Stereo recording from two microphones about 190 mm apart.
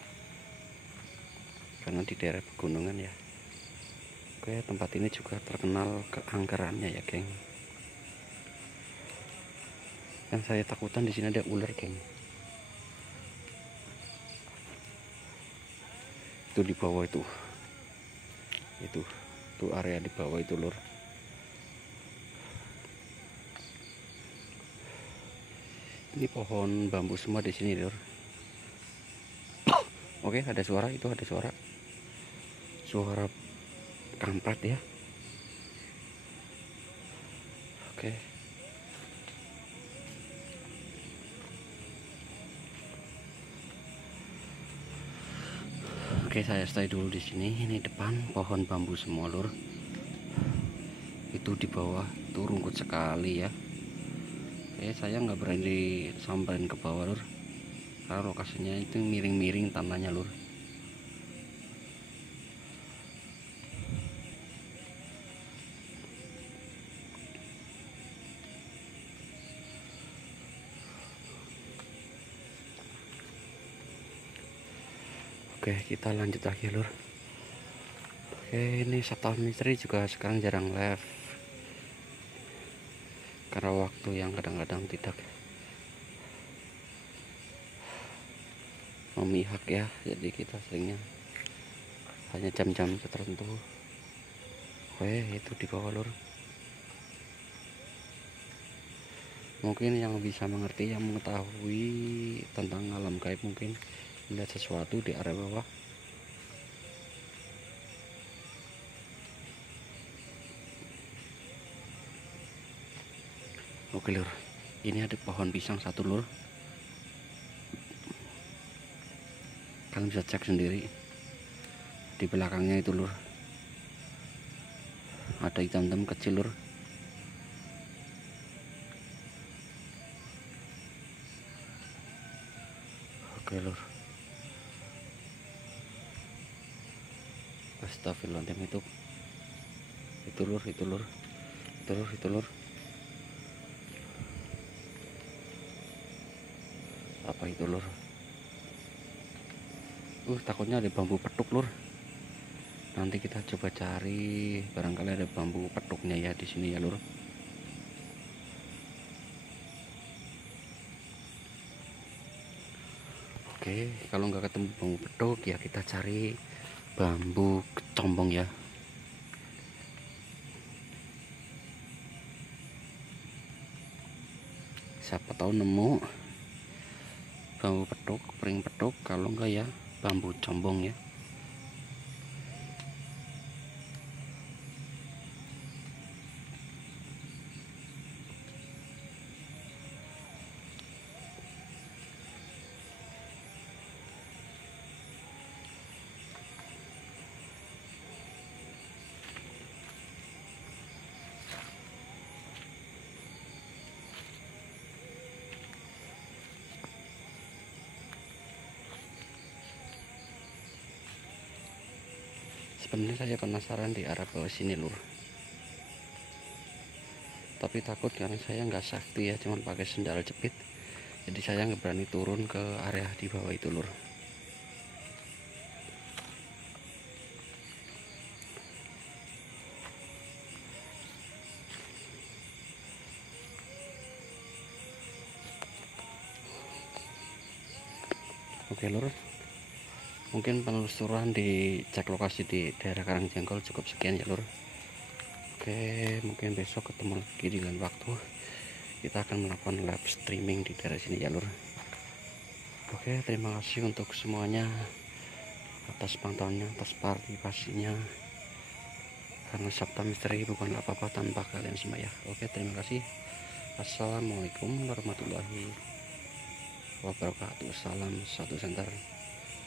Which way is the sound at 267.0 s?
Centre (ahead or behind).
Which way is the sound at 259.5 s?
10° left (ahead or behind).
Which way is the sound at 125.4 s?
Centre (ahead or behind).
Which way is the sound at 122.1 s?
Centre (ahead or behind).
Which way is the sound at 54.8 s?
Centre (ahead or behind).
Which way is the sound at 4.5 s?
5° right (ahead or behind).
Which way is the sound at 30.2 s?
10° left (ahead or behind).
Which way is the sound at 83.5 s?
Centre (ahead or behind).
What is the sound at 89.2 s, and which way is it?
Speech, centre (ahead or behind).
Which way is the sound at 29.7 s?
5° left (ahead or behind).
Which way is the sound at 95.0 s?
5° left (ahead or behind).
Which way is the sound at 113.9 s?
Centre (ahead or behind).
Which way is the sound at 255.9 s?
5° left (ahead or behind).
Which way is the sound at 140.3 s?
5° left (ahead or behind).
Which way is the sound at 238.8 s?
Centre (ahead or behind).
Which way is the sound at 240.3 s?
5° left (ahead or behind).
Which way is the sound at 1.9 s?
5° left (ahead or behind).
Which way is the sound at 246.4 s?
15° left (ahead or behind).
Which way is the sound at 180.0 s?
Centre (ahead or behind).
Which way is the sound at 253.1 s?
10° left (ahead or behind).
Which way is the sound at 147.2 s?
5° right (ahead or behind).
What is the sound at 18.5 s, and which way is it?
Sheep, 20° left (ahead or behind).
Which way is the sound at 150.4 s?
5° left (ahead or behind).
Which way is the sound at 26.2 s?
Centre (ahead or behind).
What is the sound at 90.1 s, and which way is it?
Speech, 5° left (ahead or behind).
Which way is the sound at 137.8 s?
Centre (ahead or behind).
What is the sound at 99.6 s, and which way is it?
Speech, centre (ahead or behind).